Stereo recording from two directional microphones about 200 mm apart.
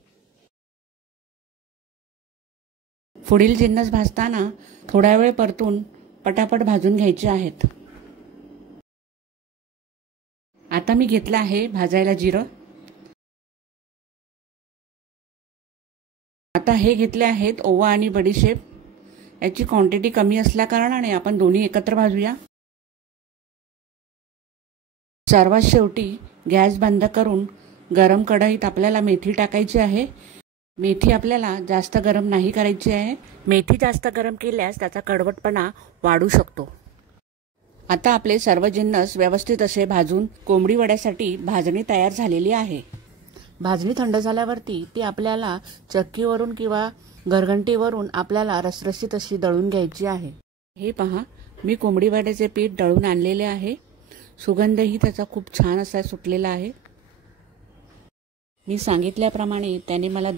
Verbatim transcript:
पुढील जिन्नस भाजताना थोडा वेळ परतून पटापट भाजून घ्यायचे आहेत। आता मी घेतलं आहे भाजायला जिरं। आता हे घेतले आहेत ओवा आणि बडीशेप। याची क्वांटिटी कमी असल्या कारणाने आपण दोन्ही एकत्र भाजूया। सर्वात शेवटी गॅस बंद करून गरम कढईत आपल्याला मेथी टाकायची आहे। मेथी आपल्याला जास्त गरम नाही करायची आहे। मेथी जास्त गरम केल्यास त्याचा कडवटपणा वाढू शकतो। आता आपले सर्व जिन्नस व्यवस्थित असे भाजून कोंबडी वड्यासाठी भाजणी तयार झालेली आहे। भाजणी थंड झाल्यावरती ती आपल्याला चक्कीवरून किंवा घरघंटीवरून आपल्याला रसरशीत अशी दळून घ्यायची आहे। हे पहा, मी कोंबडी वड्याचे पीठ दळून आणलेले आहे। सुगंधही त्याचा खूप छान असा सुटलेला आहे। मी सांगितल्याप्रमाणे त्याने मला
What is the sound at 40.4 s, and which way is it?
A woman's voice, 40° right (ahead or behind).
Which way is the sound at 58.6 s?
30° right (ahead or behind).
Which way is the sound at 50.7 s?
50° right (ahead or behind).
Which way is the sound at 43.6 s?
20° right (ahead or behind).